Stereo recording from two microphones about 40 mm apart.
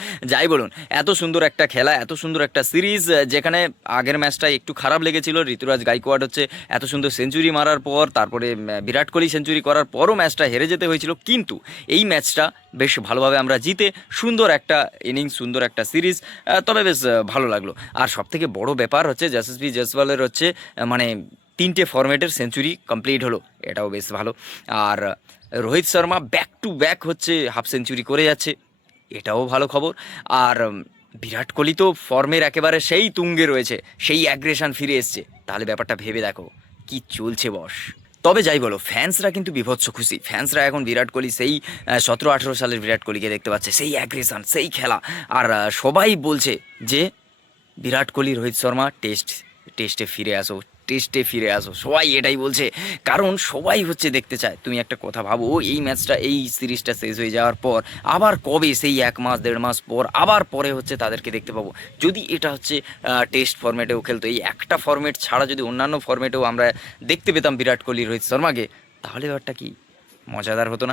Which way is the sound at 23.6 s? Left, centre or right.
Right.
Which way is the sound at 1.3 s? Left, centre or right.
Centre.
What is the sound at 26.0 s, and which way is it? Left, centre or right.
Speech, right.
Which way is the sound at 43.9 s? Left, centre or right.
Right.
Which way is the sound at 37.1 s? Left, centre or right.
Right.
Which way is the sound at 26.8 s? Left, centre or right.
Right.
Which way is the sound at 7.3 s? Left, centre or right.
Centre.